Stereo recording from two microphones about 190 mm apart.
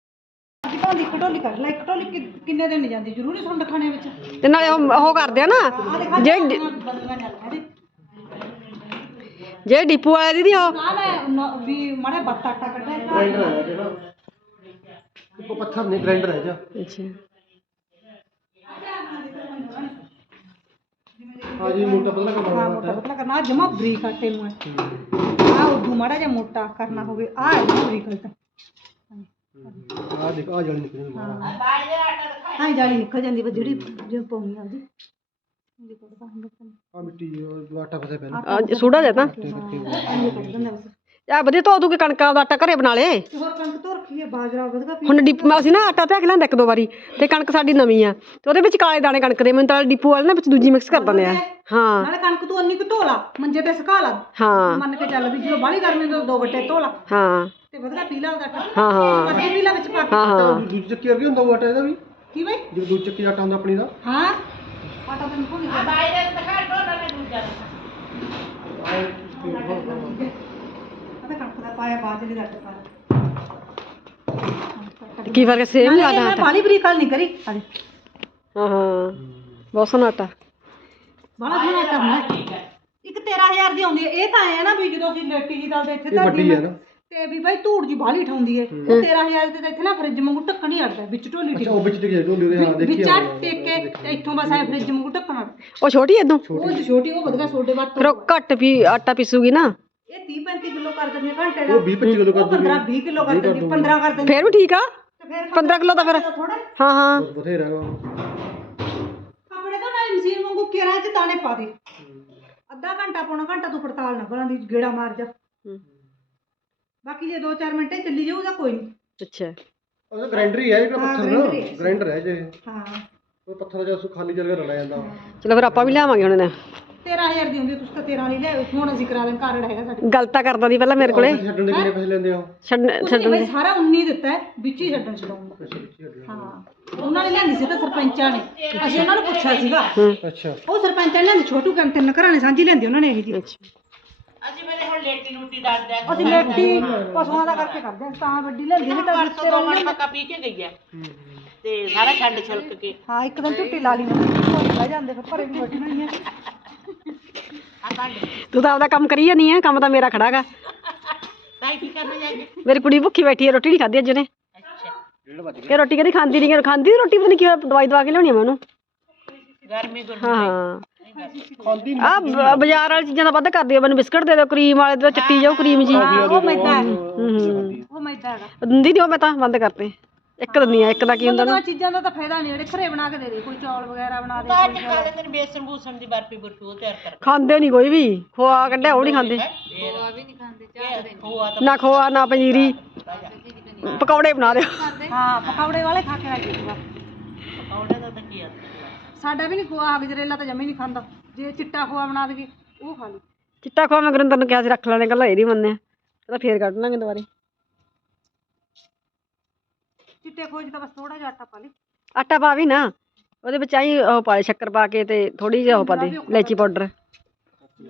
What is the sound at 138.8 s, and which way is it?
A woman's voice, 15° right (ahead or behind).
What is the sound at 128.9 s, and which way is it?
A woman's voice, 30° right (ahead or behind).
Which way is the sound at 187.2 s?
10° right (ahead or behind).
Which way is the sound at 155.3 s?
35° right (ahead or behind).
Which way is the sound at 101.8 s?
65° right (ahead or behind).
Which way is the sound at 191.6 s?
Centre (ahead or behind).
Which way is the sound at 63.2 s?
55° right (ahead or behind).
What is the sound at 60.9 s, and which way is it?
Speech, 60° right (ahead or behind).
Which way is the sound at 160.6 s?
30° left (ahead or behind).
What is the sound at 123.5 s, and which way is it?
A man's voice, 65° right (ahead or behind).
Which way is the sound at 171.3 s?
30° right (ahead or behind).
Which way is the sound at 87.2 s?
15° right (ahead or behind).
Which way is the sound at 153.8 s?
10° right (ahead or behind).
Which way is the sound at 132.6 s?
5° right (ahead or behind).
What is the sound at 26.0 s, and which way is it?
A woman's voice, 10° right (ahead or behind).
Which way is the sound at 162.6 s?
5° left (ahead or behind).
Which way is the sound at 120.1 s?
70° right (ahead or behind).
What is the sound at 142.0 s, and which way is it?
A woman's voice, 45° right (ahead or behind).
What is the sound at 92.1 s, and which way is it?
A man's voice, 50° right (ahead or behind).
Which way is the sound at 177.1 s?
Centre (ahead or behind).